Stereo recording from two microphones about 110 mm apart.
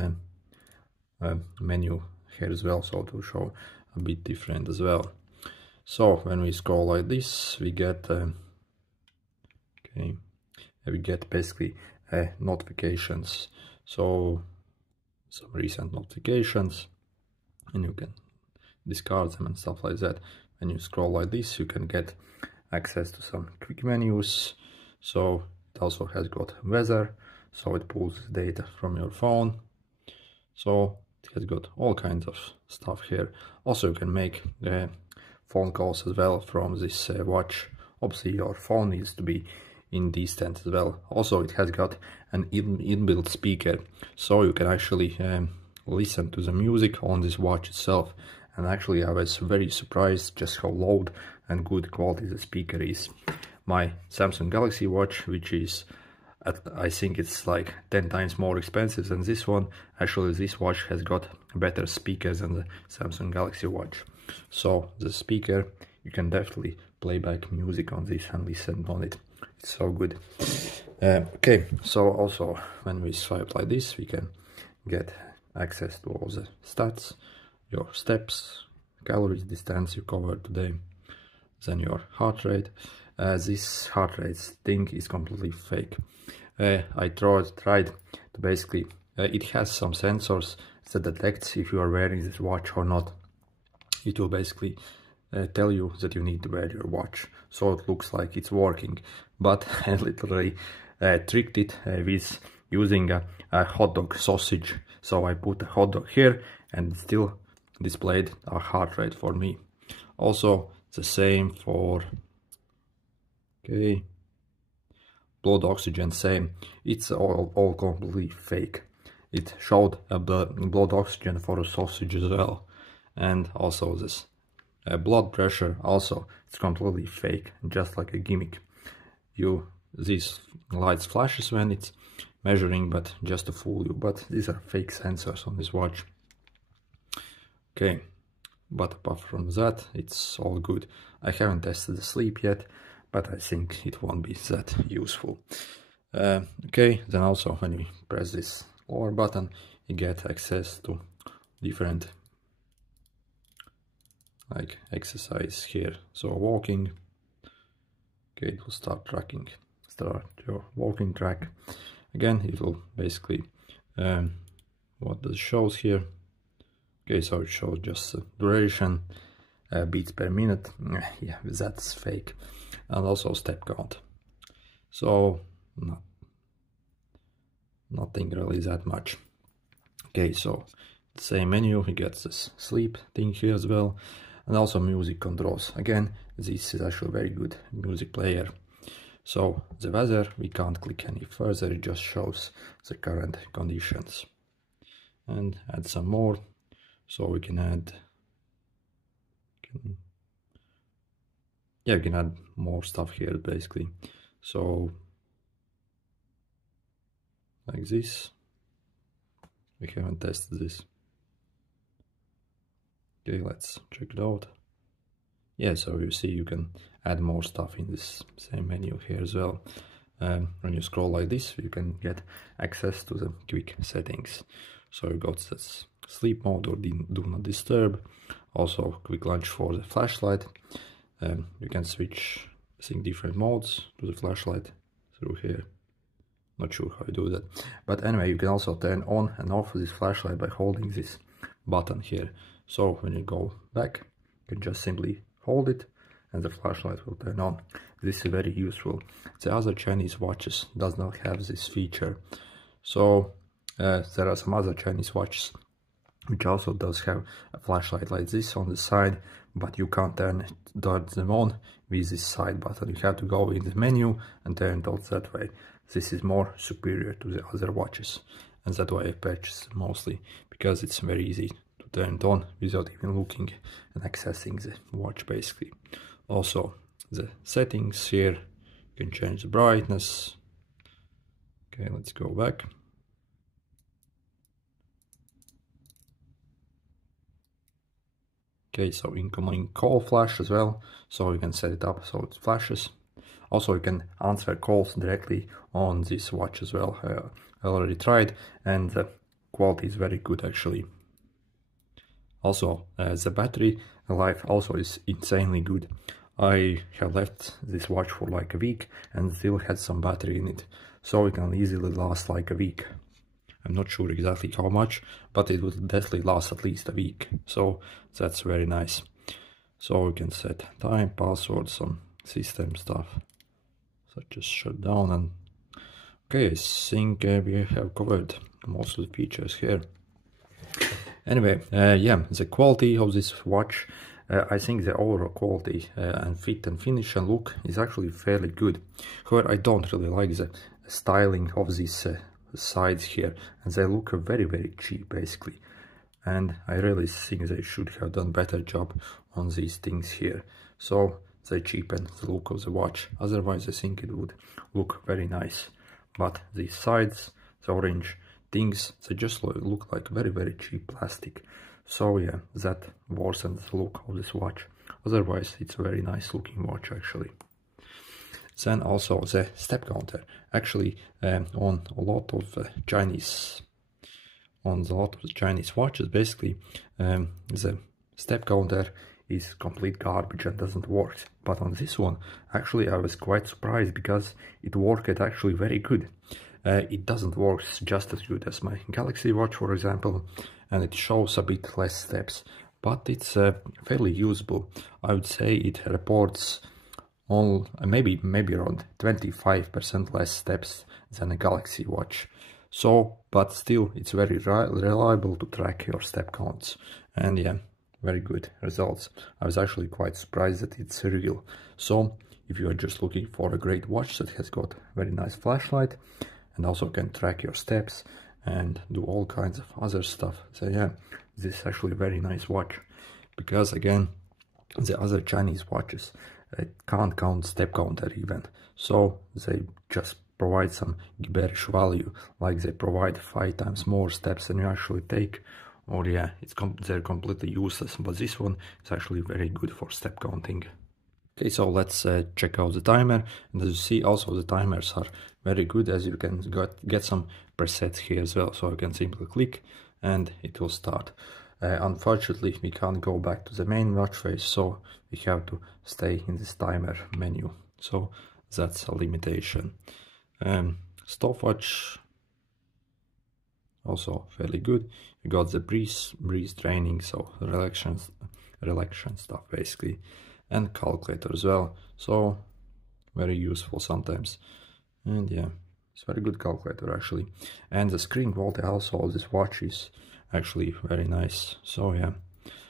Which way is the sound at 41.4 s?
35° right (ahead or behind).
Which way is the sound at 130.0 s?
55° right (ahead or behind).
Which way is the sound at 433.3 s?
35° right (ahead or behind).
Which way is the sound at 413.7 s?
50° right (ahead or behind).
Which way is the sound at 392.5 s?
70° right (ahead or behind).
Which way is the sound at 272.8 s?
35° right (ahead or behind).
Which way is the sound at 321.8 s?
90° right.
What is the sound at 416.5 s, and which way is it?
Speech, 50° right (ahead or behind).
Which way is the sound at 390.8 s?
90° right.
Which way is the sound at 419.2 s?
40° right (ahead or behind).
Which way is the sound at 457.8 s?
90° right.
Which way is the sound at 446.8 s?
70° right (ahead or behind).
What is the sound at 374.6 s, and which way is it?
Speech, 90° right.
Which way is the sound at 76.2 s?
45° right (ahead or behind).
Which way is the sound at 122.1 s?
70° right (ahead or behind).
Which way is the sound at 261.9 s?
30° right (ahead or behind).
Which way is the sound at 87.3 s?
30° right (ahead or behind).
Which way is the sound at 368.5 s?
80° right.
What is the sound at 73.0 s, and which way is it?
Speech, 75° right (ahead or behind).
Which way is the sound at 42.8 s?
60° right (ahead or behind).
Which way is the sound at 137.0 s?
90° right.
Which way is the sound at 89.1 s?
55° right (ahead or behind).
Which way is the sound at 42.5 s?
40° right (ahead or behind).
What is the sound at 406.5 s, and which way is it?
Speech, 75° right (ahead or behind).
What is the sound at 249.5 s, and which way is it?
Speech, 70° right (ahead or behind).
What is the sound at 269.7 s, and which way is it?
Speech, 90° right.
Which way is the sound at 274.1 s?
30° right (ahead or behind).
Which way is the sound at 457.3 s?
45° right (ahead or behind).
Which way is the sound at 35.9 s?
55° right (ahead or behind).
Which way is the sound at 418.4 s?
50° right (ahead or behind).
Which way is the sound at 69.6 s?
25° right (ahead or behind).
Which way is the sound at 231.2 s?
65° right (ahead or behind).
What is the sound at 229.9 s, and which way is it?
Speech, 55° right (ahead or behind).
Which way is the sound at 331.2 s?
60° right (ahead or behind).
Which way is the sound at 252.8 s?
50° right (ahead or behind).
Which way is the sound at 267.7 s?
45° right (ahead or behind).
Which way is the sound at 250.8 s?
30° right (ahead or behind).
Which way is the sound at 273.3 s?
55° right (ahead or behind).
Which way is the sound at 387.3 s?
30° right (ahead or behind).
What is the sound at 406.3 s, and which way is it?
Speech, 35° right (ahead or behind).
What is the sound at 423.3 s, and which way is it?
Speech, 90° right.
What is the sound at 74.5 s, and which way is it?
Speech, 30° right (ahead or behind).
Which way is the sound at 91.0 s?
35° right (ahead or behind).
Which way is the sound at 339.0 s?
75° right (ahead or behind).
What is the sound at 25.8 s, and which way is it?
Speech, 50° right (ahead or behind).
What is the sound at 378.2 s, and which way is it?
Speech, 65° right (ahead or behind).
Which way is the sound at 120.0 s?
60° right (ahead or behind).